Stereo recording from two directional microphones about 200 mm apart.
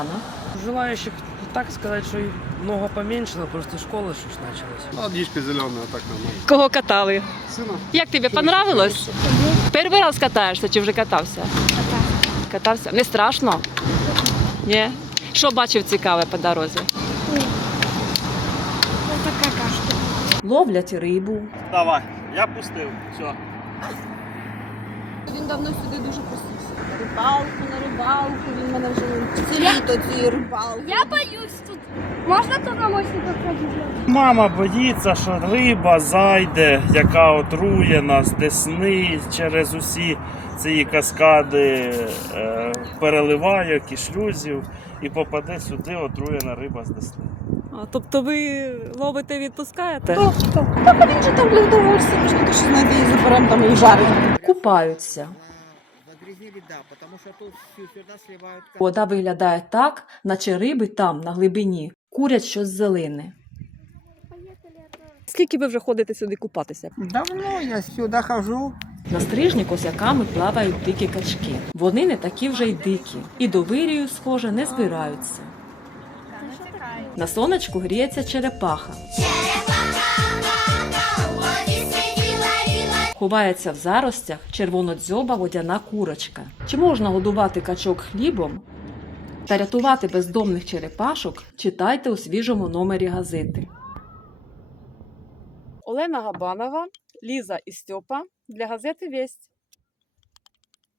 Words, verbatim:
Желающих, так сказать, что их много поменьшало, просто школа что ж началась. Водичка зеленая, так нормально. Кого катали? Сына. Як тобі, понравилось? Перший раз катаєшся чи вже катався? Катався. Катався? Не страшно? Ні? Що бачив цікаве по дорозі? Ні. Це какашки. Ловлять рибу. Давай, я пустив, все. Він давно сюди дуже просився. Рибалку, на рибалку, він мене вже ціліт цієї рибалки. Я боюсь тут. Можна тут на мості походити? Мама боїться, що риба зайде, яка отрує нас з Десни, через усі ці каскади е, переливайок і шлюзів і попаде сюди отруєна риба з Десни. А, тобто ви ловите, відпускаєте? Так, так. Так, він же там для удовольствия, ми ж не то, що знайде і заберемо там і жаримо. Купаються. Вода виглядає так, наче риби там, на глибині, курять щось зелене. Скільки ви вже ходите сюди купатися? Давно я сюди ходжу. На стрижні косяками плавають дикі качки. Вони не такі вже й дикі. І до вирію, схоже, не збираються. На сонечку гріється черепаха. Ховається в заростях червонодзьоба водяна курочка. Чи можна годувати качок хлібом та рятувати бездомних черепашок, читайте у свіжому номері газети. Олена Габанова, Ліза і Стьопа для газети «Весть».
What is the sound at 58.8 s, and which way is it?
Speech, 5° left (ahead or behind).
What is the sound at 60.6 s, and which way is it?
Speech, centre (ahead or behind).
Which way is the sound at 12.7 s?
Centre (ahead or behind).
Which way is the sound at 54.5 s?
5° left (ahead or behind).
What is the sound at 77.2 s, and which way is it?
Speech, centre (ahead or behind).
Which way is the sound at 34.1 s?
Centre (ahead or behind).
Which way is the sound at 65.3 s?
10° left (ahead or behind).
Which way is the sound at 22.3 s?
15° right (ahead or behind).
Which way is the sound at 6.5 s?
10° right (ahead or behind).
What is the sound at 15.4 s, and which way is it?
Speech, 5° right (ahead or behind).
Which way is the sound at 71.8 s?
Centre (ahead or behind).